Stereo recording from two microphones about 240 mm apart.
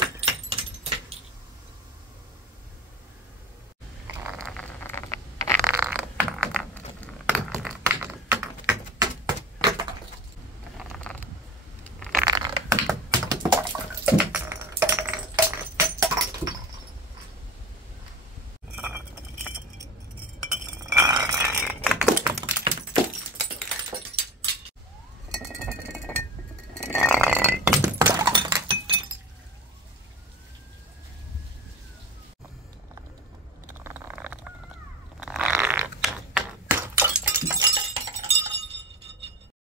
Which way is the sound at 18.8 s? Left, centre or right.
Centre.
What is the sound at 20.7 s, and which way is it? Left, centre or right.
Glass, centre.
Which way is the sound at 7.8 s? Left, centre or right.
Centre.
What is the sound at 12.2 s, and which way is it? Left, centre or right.
Crushing, centre.